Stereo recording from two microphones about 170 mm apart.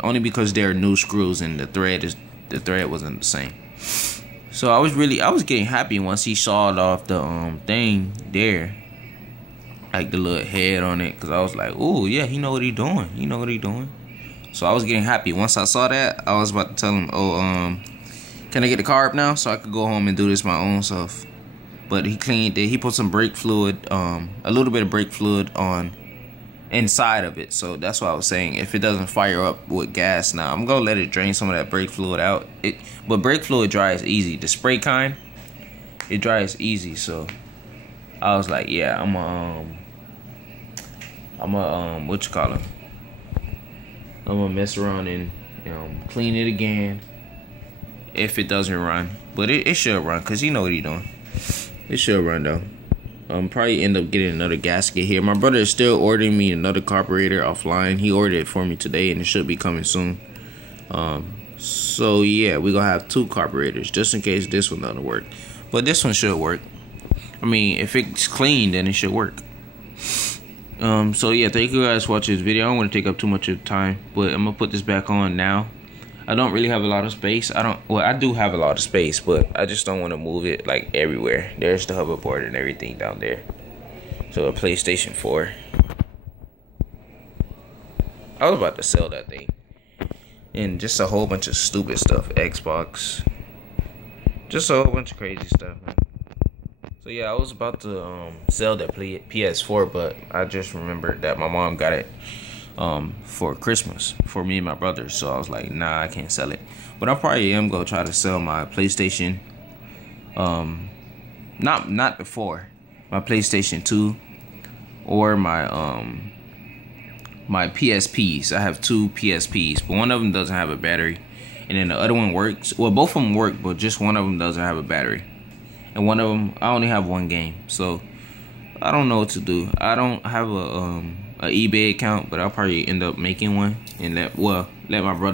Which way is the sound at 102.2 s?
30° left (ahead or behind).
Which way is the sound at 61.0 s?
10° right (ahead or behind).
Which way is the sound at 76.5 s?
25° left (ahead or behind).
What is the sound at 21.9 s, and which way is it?
Speech, centre (ahead or behind).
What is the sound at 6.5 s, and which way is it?
Speech, 35° right (ahead or behind).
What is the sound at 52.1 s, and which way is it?
Speech, 75° right (ahead or behind).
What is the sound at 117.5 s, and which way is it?
Speech, 15° left (ahead or behind).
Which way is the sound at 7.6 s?
Centre (ahead or behind).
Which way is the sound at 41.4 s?
40° right (ahead or behind).